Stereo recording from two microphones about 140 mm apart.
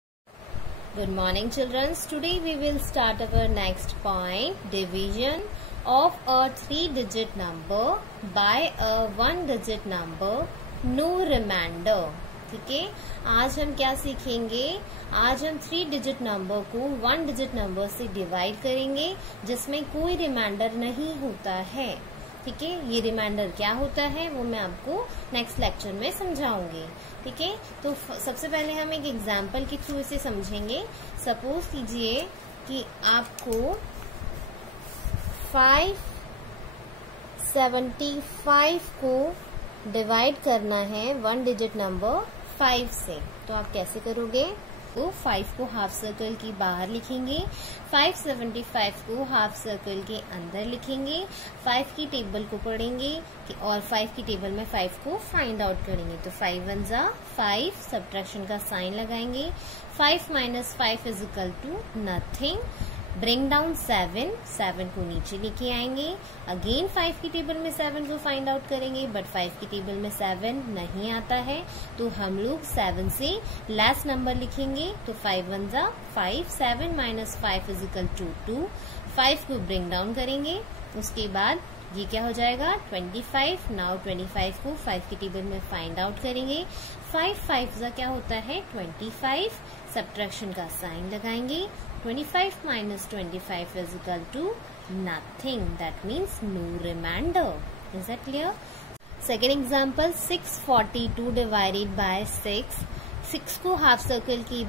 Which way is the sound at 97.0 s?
50° right (ahead or behind).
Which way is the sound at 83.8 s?
50° right (ahead or behind).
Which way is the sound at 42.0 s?
40° right (ahead or behind).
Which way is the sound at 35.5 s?
40° right (ahead or behind).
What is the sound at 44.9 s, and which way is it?
A woman's voice, 50° right (ahead or behind).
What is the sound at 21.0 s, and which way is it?
A woman's voice, 50° right (ahead or behind).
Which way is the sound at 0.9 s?
50° right (ahead or behind).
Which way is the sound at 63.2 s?
55° right (ahead or behind).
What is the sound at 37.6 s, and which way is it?
A woman's voice, 30° right (ahead or behind).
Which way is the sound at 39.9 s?
35° right (ahead or behind).